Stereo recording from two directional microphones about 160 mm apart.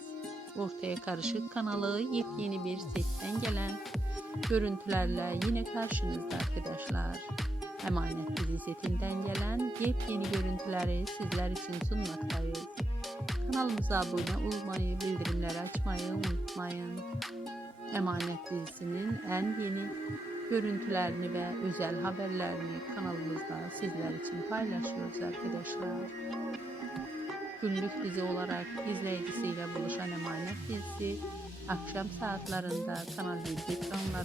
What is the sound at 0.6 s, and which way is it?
Speech, 5° right (ahead or behind).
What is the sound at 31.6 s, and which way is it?
Speech, 15° right (ahead or behind).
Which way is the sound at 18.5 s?
15° right (ahead or behind).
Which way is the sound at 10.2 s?
Centre (ahead or behind).